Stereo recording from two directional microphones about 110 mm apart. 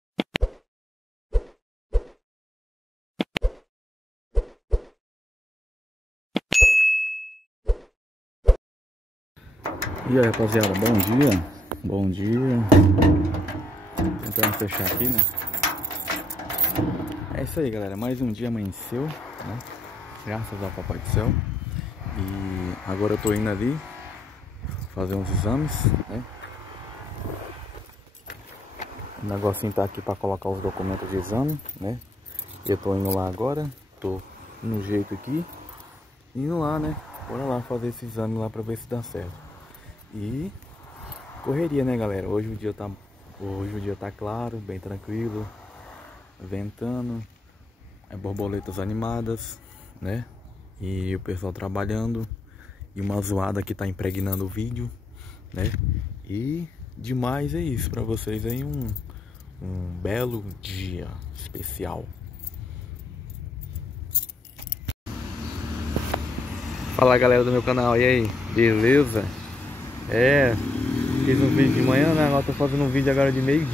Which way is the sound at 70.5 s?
15° left (ahead or behind).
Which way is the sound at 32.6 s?
25° right (ahead or behind).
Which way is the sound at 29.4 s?
20° right (ahead or behind).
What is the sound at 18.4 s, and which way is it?
Speech, centre (ahead or behind).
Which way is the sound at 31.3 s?
25° right (ahead or behind).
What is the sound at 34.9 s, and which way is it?
Speech, 15° right (ahead or behind).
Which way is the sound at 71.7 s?
15° right (ahead or behind).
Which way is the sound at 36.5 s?
5° left (ahead or behind).